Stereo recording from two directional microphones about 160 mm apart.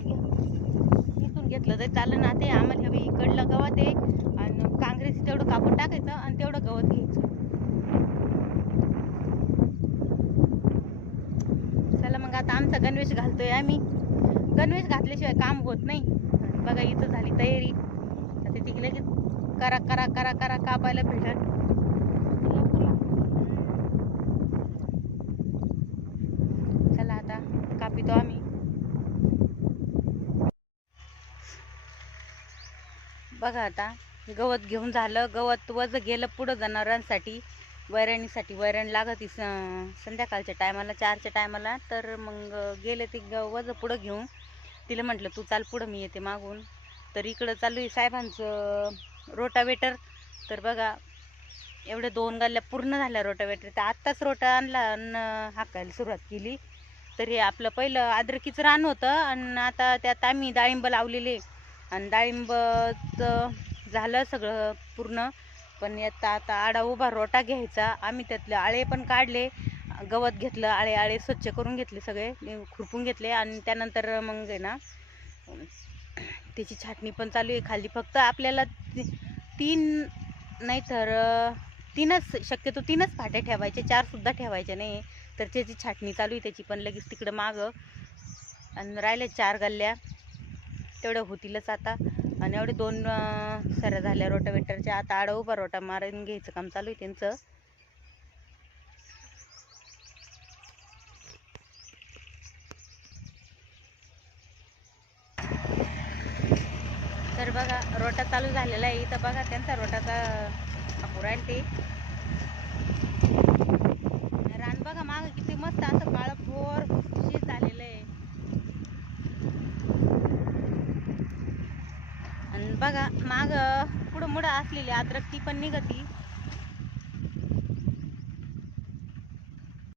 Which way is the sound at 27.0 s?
10° left (ahead or behind).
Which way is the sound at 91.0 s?
15° left (ahead or behind).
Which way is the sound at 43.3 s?
15° left (ahead or behind).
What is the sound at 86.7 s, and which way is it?
Speech, 10° left (ahead or behind).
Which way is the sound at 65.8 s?
20° left (ahead or behind).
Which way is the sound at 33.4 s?
15° left (ahead or behind).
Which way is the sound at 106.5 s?
50° left (ahead or behind).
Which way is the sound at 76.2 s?
20° left (ahead or behind).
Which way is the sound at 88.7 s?
5° left (ahead or behind).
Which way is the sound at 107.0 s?
25° left (ahead or behind).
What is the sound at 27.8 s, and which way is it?
Wind noise, 15° left (ahead or behind).